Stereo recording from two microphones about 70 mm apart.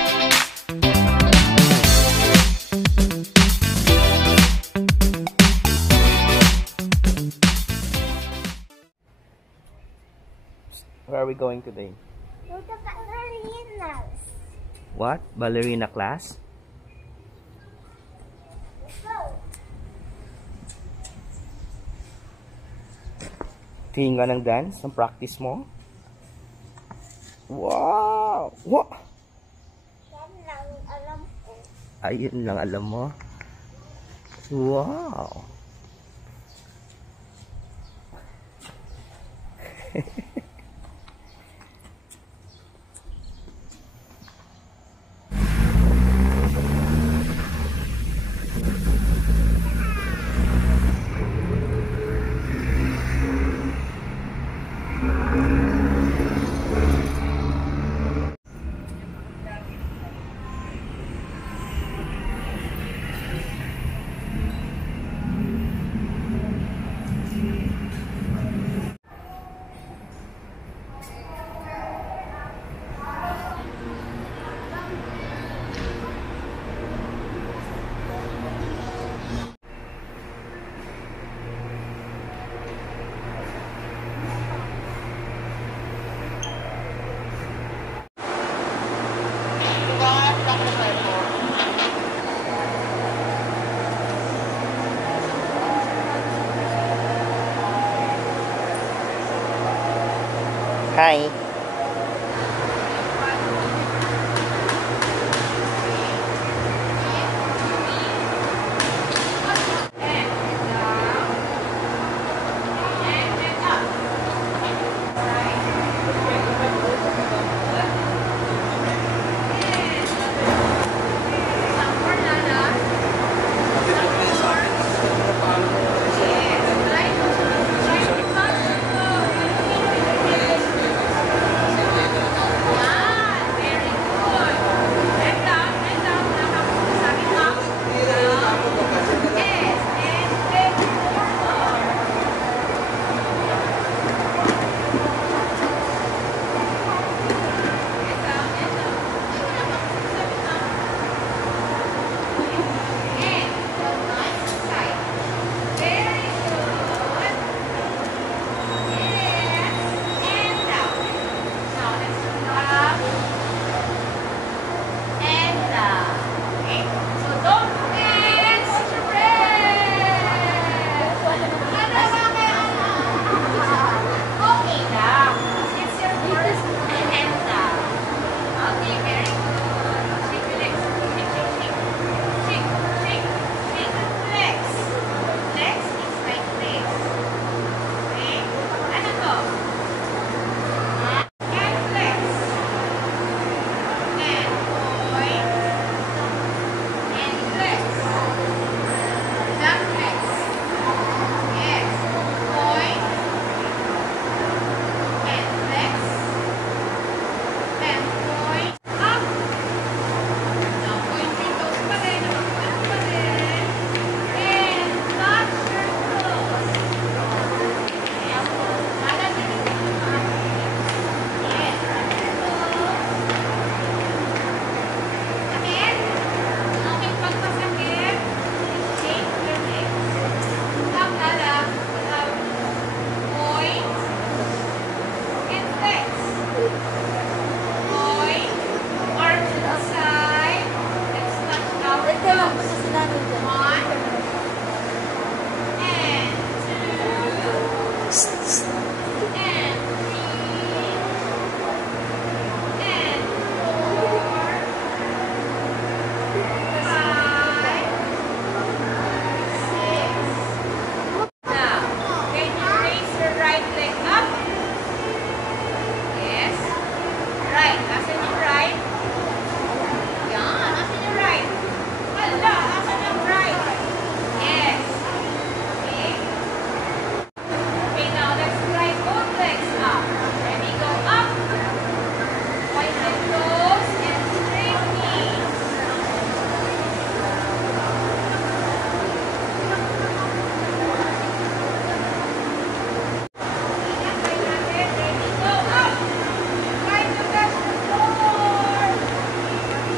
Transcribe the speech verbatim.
Where are we going today? To the ballerinas. What? Ballerina class? Go. Tingin ka ng dance? Ng practice mo? Wow! What? Yan lang alam ko. Ayun lang alam mo? Wow! Hi.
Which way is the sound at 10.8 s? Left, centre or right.
Left.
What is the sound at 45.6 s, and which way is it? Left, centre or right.
Vehicle, right.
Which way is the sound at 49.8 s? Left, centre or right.
Centre.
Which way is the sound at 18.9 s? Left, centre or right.
Centre.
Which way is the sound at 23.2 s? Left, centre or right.
Right.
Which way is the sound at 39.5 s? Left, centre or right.
Left.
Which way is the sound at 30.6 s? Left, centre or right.
Right.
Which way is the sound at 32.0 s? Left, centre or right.
Left.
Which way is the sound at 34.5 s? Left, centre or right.
Left.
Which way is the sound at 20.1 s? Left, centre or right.
Centre.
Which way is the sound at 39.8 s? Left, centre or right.
Left.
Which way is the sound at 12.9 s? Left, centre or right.
Centre.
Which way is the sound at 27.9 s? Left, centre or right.
Left.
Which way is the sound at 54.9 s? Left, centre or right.
Centre.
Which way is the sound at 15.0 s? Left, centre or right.
Left.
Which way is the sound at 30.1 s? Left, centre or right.
Right.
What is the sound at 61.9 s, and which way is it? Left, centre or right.
Music, centre.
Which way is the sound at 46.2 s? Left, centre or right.
Right.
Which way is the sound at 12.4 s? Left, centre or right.
Right.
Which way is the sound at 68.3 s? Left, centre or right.
Centre.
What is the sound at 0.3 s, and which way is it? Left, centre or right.
Music, centre.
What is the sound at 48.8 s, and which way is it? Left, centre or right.
Vehicle, right.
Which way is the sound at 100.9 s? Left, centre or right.
Centre.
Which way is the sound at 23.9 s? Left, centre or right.
Left.